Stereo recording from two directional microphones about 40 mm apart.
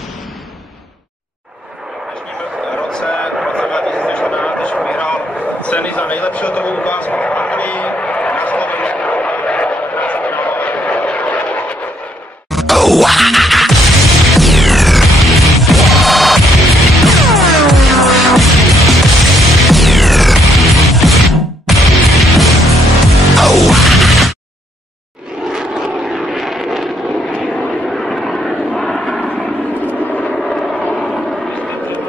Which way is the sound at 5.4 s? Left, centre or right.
Left.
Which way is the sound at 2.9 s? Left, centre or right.
Centre.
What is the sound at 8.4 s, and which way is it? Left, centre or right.
Vehicle, left.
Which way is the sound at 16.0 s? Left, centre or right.
Centre.